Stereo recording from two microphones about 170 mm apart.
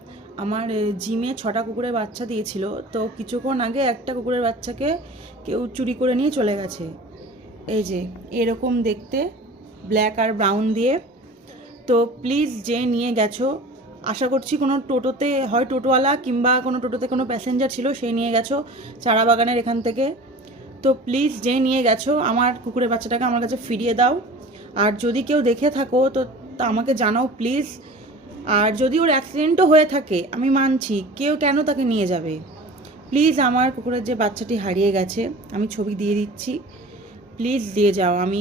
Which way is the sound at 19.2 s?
35° right (ahead or behind).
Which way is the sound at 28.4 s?
35° right (ahead or behind).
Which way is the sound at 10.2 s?
45° right (ahead or behind).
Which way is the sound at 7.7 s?
35° right (ahead or behind).